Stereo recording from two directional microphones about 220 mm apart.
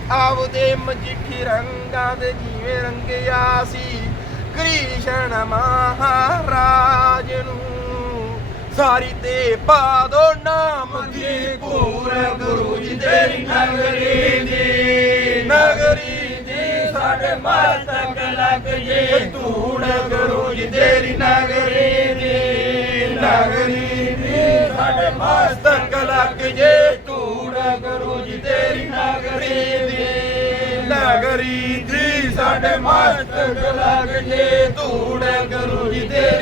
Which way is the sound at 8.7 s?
Centre (ahead or behind).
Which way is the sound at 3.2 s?
5° left (ahead or behind).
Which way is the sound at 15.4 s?
5° right (ahead or behind).